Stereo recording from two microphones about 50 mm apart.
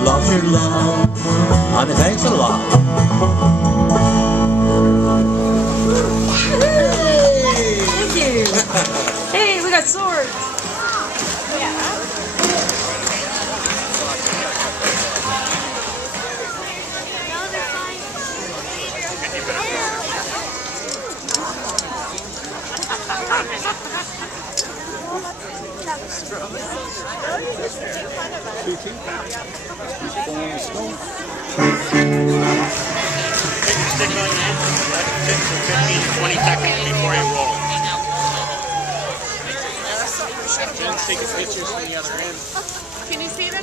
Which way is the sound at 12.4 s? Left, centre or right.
Right.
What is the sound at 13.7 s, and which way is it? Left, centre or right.
Music, right.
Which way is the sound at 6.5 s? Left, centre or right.
Left.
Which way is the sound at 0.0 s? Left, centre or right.
Left.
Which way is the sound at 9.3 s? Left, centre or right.
Left.